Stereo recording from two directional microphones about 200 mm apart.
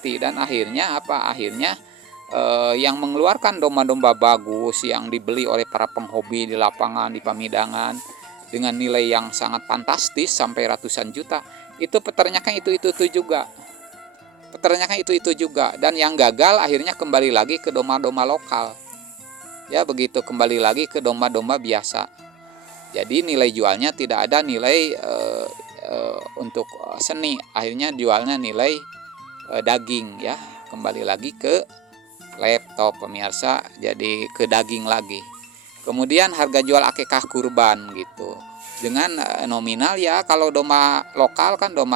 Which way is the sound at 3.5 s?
15° right (ahead or behind).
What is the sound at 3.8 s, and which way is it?
Speech, 25° right (ahead or behind).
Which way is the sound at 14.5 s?
30° right (ahead or behind).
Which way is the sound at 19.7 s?
25° right (ahead or behind).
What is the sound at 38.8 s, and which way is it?
Speech, 35° right (ahead or behind).